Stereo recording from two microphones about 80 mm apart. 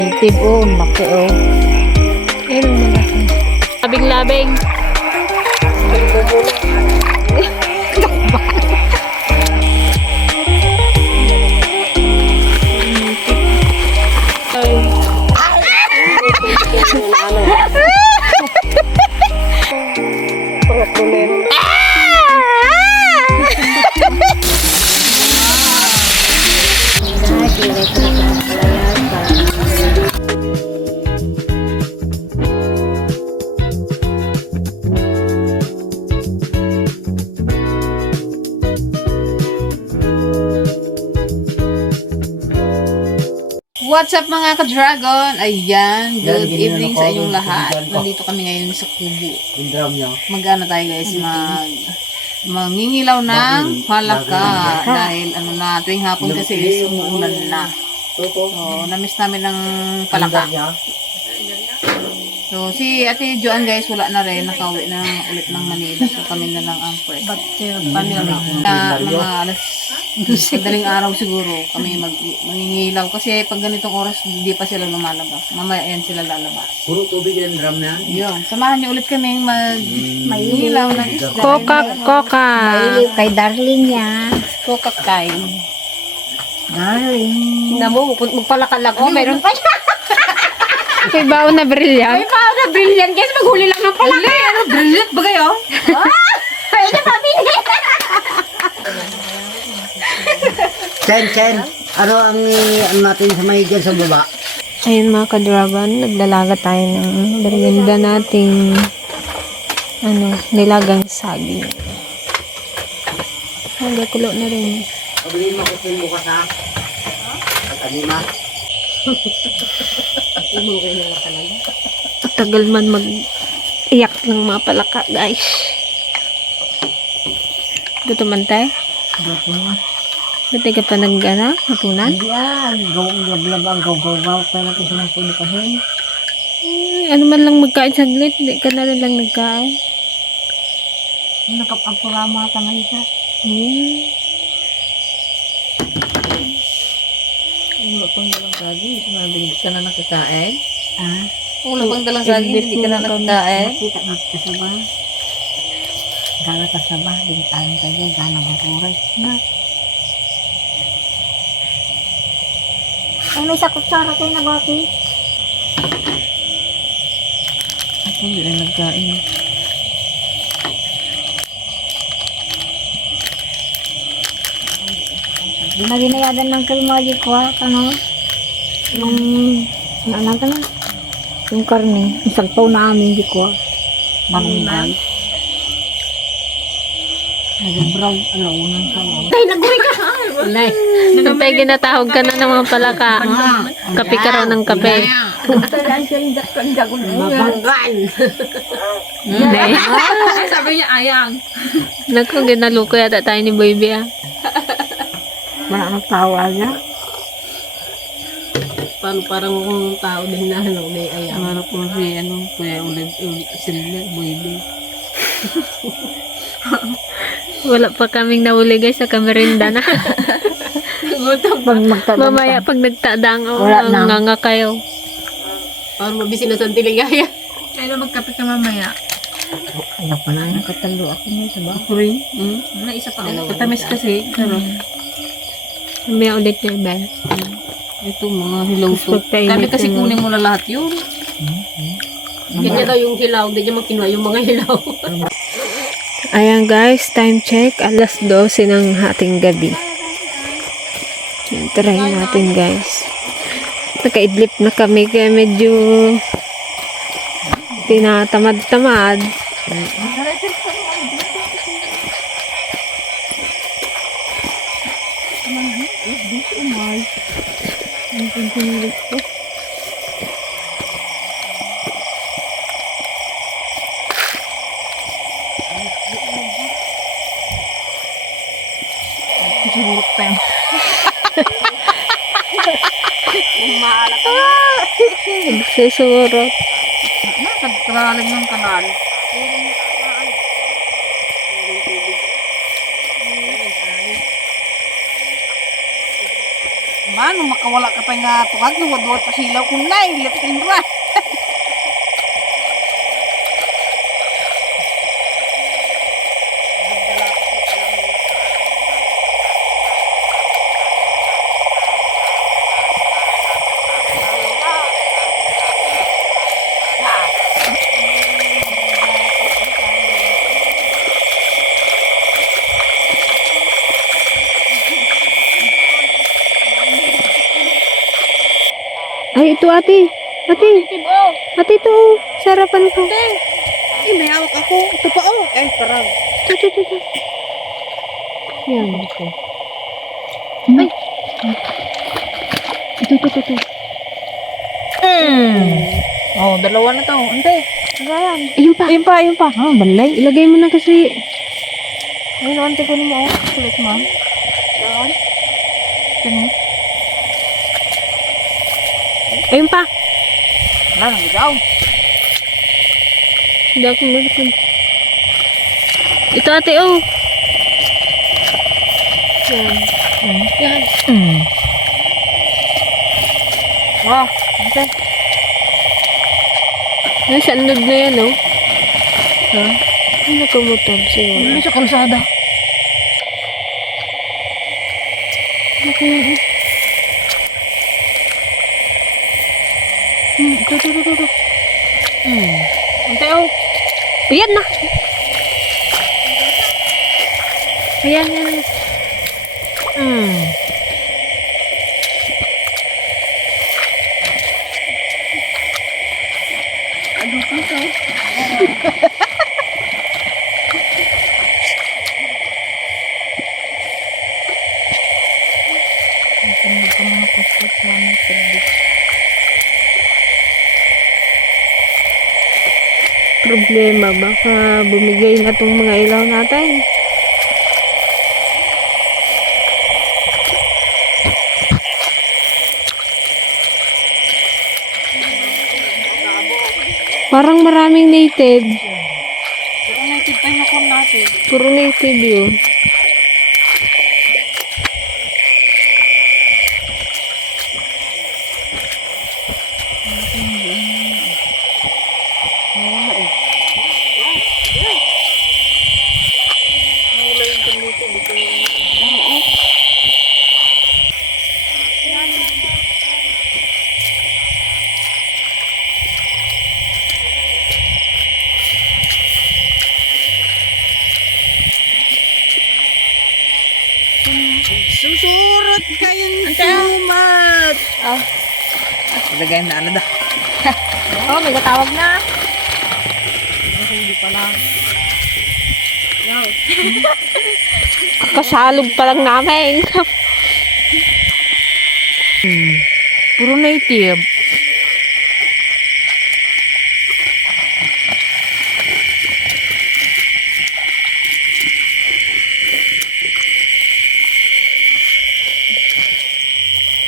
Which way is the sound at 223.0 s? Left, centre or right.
Centre.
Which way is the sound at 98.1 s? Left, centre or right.
Left.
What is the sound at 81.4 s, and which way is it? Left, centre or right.
Speech, centre.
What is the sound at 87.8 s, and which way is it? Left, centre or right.
Speech, centre.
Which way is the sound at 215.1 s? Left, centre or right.
Left.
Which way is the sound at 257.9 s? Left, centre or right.
Centre.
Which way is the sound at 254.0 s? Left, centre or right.
Centre.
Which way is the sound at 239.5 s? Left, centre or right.
Centre.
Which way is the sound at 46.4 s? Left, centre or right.
Centre.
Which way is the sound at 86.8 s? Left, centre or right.
Centre.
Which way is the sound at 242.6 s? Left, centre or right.
Right.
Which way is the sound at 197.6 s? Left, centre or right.
Right.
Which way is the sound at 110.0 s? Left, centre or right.
Centre.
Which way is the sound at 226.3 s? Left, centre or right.
Centre.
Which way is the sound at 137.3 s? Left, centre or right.
Centre.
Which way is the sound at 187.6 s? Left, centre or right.
Centre.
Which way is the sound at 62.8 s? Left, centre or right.
Centre.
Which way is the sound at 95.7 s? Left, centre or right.
Centre.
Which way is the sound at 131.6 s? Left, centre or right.
Centre.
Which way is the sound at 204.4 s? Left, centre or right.
Centre.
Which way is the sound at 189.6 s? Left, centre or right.
Left.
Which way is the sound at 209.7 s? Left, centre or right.
Right.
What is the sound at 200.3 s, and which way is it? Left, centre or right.
A woman's voice, left.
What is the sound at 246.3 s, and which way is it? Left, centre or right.
Speech, centre.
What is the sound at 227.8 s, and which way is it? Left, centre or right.
Speech, left.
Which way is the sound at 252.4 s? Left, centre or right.
Right.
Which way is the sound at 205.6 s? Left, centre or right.
Centre.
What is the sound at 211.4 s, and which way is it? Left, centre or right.
Speech, centre.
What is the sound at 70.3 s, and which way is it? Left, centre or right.
Speech, centre.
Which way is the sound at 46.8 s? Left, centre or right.
Centre.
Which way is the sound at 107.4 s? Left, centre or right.
Left.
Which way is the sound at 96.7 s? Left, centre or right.
Left.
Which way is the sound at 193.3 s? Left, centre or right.
Centre.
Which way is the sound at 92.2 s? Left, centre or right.
Centre.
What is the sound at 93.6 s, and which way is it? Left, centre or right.
Speech, centre.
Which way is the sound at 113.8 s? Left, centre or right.
Centre.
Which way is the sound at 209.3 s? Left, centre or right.
Centre.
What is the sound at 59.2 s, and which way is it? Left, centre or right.
Speech, centre.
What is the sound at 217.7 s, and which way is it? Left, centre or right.
Speech, left.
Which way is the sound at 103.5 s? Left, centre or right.
Right.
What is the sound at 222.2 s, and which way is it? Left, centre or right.
Speech, left.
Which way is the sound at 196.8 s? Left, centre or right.
Left.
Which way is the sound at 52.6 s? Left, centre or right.
Centre.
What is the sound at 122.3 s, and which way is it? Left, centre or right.
Speech, centre.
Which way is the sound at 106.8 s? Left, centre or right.
Centre.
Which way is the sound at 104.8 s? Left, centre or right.
Centre.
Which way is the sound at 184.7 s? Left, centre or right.
Centre.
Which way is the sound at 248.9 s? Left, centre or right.
Right.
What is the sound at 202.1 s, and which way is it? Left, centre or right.
A woman's voice, centre.